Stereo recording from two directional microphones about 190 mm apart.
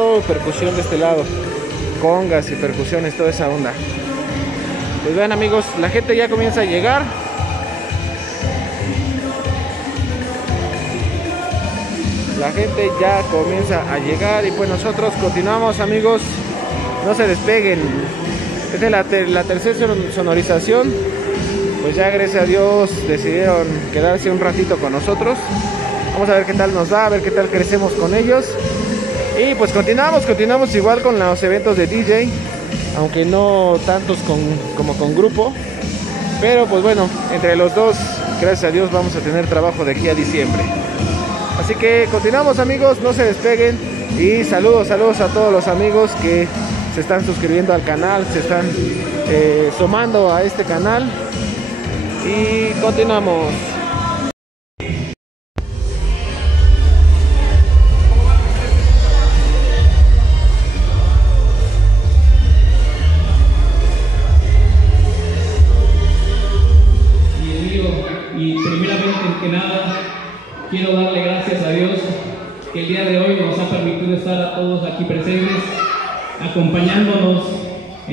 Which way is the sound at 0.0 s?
5° right (ahead or behind).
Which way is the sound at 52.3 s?
10° right (ahead or behind).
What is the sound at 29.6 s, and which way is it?
Speech, 15° right (ahead or behind).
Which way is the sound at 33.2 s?
30° right (ahead or behind).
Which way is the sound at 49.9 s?
25° right (ahead or behind).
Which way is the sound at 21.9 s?
15° right (ahead or behind).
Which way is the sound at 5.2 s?
5° right (ahead or behind).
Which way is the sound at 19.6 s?
20° right (ahead or behind).